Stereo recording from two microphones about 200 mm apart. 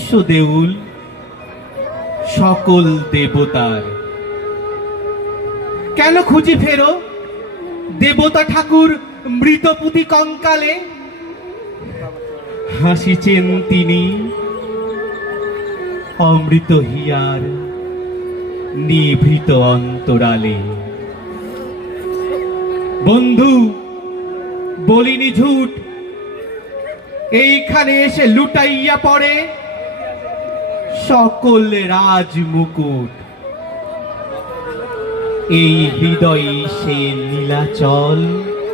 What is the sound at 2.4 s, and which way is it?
A man's voice, 60° left (ahead or behind).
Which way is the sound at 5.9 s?
55° left (ahead or behind).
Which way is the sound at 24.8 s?
55° left (ahead or behind).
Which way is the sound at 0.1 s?
55° left (ahead or behind).